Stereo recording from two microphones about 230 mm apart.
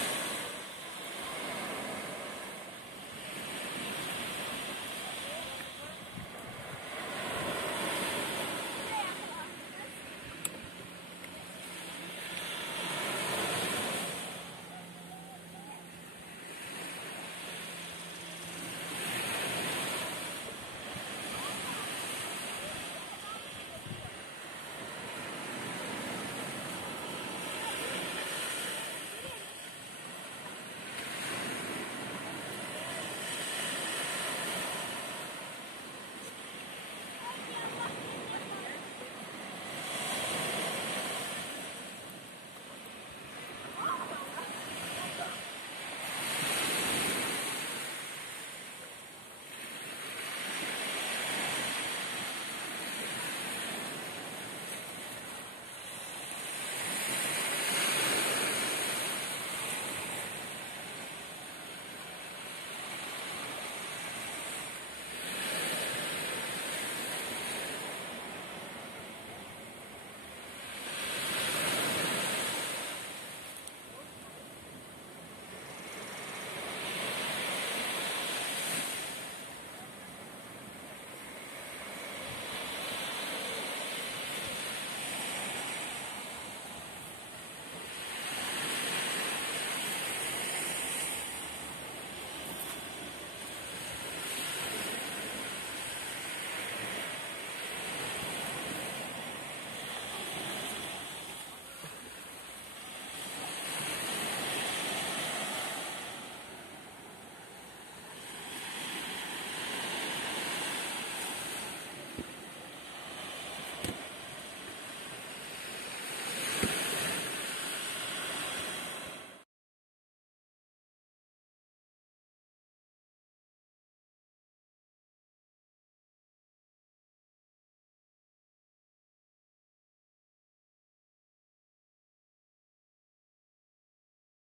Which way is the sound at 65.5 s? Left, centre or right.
Left.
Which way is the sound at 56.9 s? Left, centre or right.
Left.